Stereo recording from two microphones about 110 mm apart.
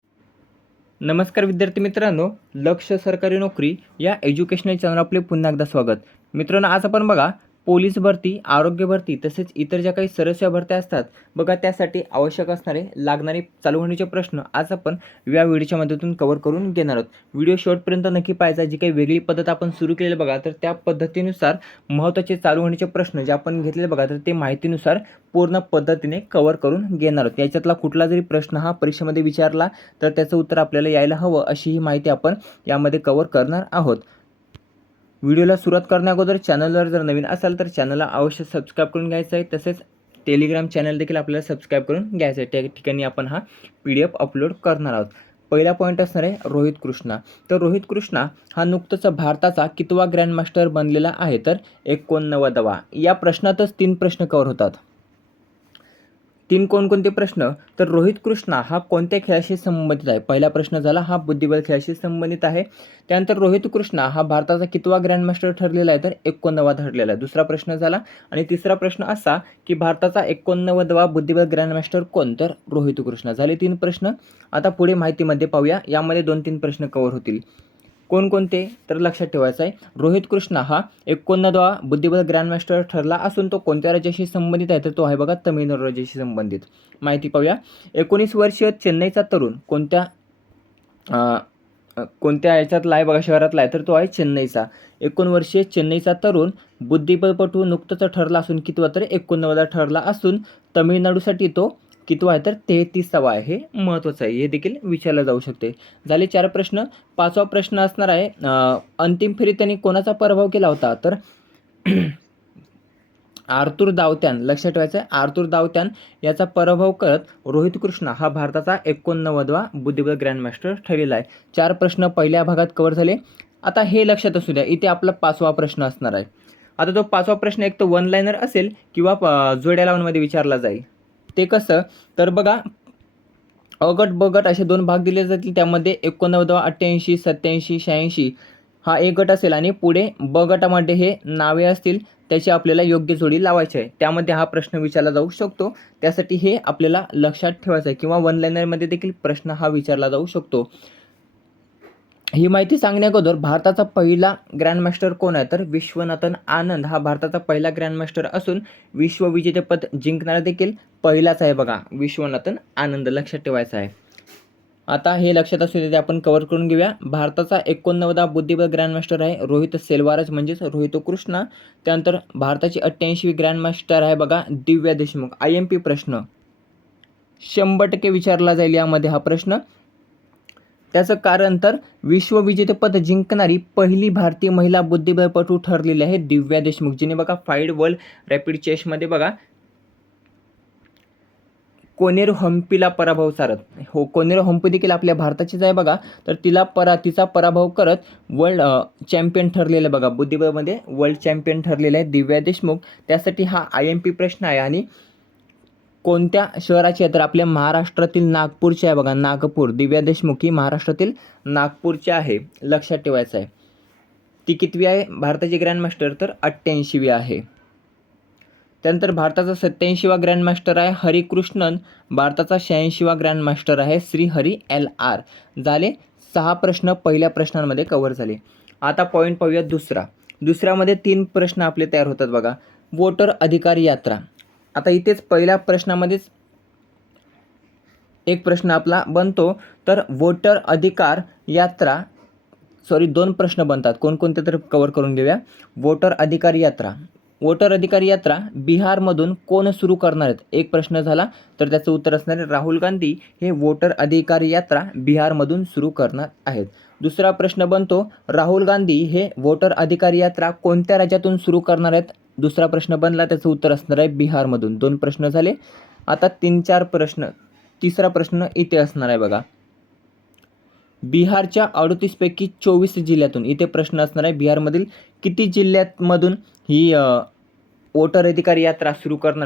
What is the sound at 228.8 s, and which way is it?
Speech, 15° left (ahead or behind).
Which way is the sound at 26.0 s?
20° left (ahead or behind).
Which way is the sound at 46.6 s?
35° left (ahead or behind).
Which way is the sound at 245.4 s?
25° left (ahead or behind).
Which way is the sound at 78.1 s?
20° left (ahead or behind).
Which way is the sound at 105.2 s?
35° left (ahead or behind).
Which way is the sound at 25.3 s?
35° left (ahead or behind).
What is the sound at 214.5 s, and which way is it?
Speech, 35° left (ahead or behind).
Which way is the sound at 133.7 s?
40° left (ahead or behind).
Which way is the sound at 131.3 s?
45° left (ahead or behind).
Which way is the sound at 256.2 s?
35° left (ahead or behind).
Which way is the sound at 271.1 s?
50° left (ahead or behind).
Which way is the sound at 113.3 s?
50° left (ahead or behind).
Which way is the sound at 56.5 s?
20° left (ahead or behind).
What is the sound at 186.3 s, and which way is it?
Speech, 45° left (ahead or behind).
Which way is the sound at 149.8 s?
45° left (ahead or behind).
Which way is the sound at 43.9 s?
25° left (ahead or behind).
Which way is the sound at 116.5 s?
45° left (ahead or behind).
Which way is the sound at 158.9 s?
25° left (ahead or behind).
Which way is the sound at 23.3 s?
30° left (ahead or behind).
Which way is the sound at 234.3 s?
25° left (ahead or behind).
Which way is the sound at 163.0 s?
Centre (ahead or behind).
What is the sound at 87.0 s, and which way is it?
Speech, 55° left (ahead or behind).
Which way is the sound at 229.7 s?
25° left (ahead or behind).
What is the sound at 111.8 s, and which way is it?
Throat clearing, 10° right (ahead or behind).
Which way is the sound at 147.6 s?
30° left (ahead or behind).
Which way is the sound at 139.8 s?
45° left (ahead or behind).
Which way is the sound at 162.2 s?
Centre (ahead or behind).